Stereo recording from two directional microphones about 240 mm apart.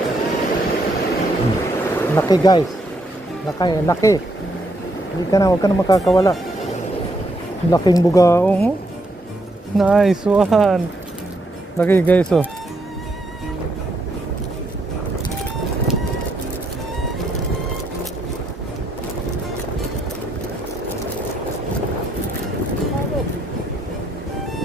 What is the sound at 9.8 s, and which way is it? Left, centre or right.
Speech, centre.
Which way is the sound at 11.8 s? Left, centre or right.
Centre.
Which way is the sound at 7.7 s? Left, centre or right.
Centre.